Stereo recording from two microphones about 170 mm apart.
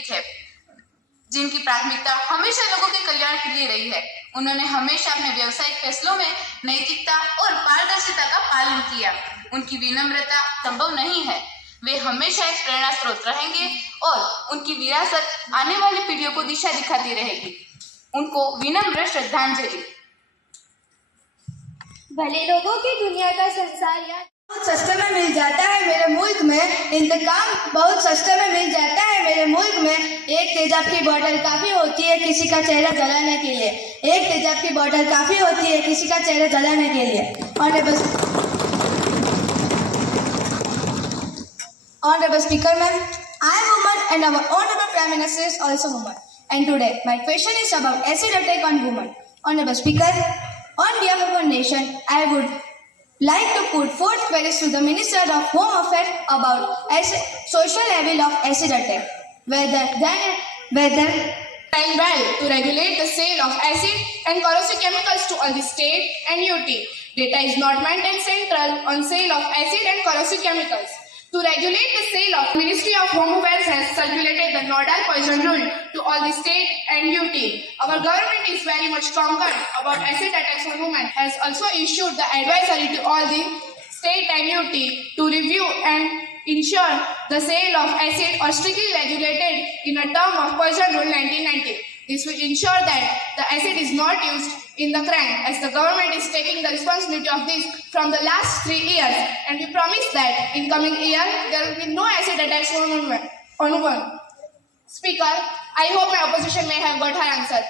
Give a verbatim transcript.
है, जिनकी प्राथमिकता हमेशा लोगों के कल्याण के लिए रही है। उन्होंने हमेशा अपने व्यावसायिक फैसलों में नैतिकता और पारदर्शिता का पालन किया। उनकी विनम्रता संभव नहीं है। वे हमेशा एक प्रेरणा स्रोत रहेंगे और उनकी विरासत आने वाली पीढ़ियों को दिशा दिखाती रहेगी। उनको विनम्र श्रद्धांजलि। भले लोगों की दुनिया का संसार या बहुत सस्ते में मिल जाता है मेरे मुल्क में, इंतकाम बहुत सस्ते में मिल जाता है मेरे मुल्क में। एक तेजाब की बोतल काफ़ी होती है किसी का चेहरा जलाने के लिए। एक तेजाब की बोतल काफ़ी होती है किसी का चेहरा जलाने के लिए। Honorable Speaker Ma'am, I am woman and our Honorable Prime Minister is also woman. And today my question is about acid attack on women. Honorable Speaker, on behalf of our nation, I would like to put forth queries to the Minister of Home Affairs about acid, social evil of acid attack. Whether then whether and well to regulate the sale of acid and corrosive chemicals to all the state and U T. Data is not maintained central on sale of acid and corrosive chemicals. To regulate the sale of, Ministry of Home Affairs has circulated the nodal poison rule to all the state and U T. Our government is very much concerned about acid attacks on women, has also issued the advisory to all the state and U T to review and ensure the sale of acid or strictly regulated in a term of Poison Rule nineteen ninety. This will ensure that the acid is not used in the crime, as the government is taking the responsibility of this from the last three years, and we promise that in coming year there will be no acid attacks on women. On women. Speaker, I hope my opposition may have got her answer.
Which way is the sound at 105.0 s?
Centre (ahead or behind).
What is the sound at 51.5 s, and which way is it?
A woman's voice, 20° right (ahead or behind).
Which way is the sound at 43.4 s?
20° right (ahead or behind).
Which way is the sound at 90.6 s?
Centre (ahead or behind).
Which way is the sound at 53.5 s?
20° right (ahead or behind).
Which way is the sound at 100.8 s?
25° left (ahead or behind).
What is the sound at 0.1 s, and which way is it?
Speech, 10° right (ahead or behind).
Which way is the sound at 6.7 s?
50° right (ahead or behind).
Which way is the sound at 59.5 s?
20° right (ahead or behind).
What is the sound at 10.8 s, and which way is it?
A woman's voice, centre (ahead or behind).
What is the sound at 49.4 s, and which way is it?
A woman's voice, 20° right (ahead or behind).